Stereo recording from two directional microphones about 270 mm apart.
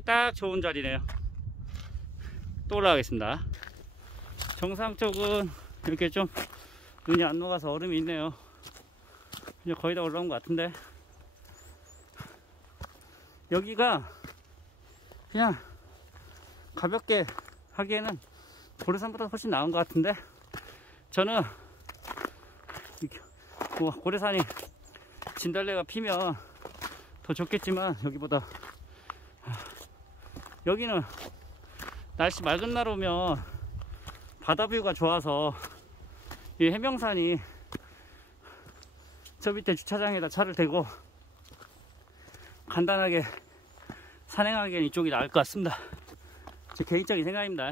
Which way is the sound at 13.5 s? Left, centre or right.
Centre.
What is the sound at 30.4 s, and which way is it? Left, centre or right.
Speech, centre.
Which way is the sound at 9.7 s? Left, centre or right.
Centre.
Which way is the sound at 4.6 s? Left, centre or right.
Centre.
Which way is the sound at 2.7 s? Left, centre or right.
Centre.